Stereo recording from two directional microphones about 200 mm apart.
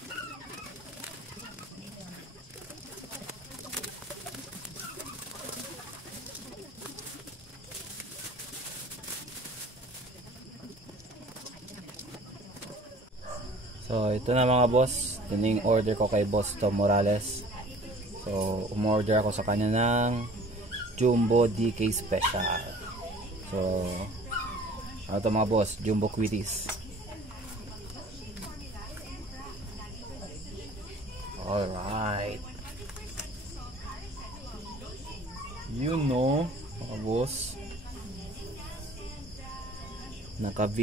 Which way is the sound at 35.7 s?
30° right (ahead or behind).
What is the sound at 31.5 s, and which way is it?
Speech, 25° right (ahead or behind).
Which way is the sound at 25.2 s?
35° right (ahead or behind).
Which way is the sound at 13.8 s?
30° right (ahead or behind).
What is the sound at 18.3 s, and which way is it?
Speech, 30° right (ahead or behind).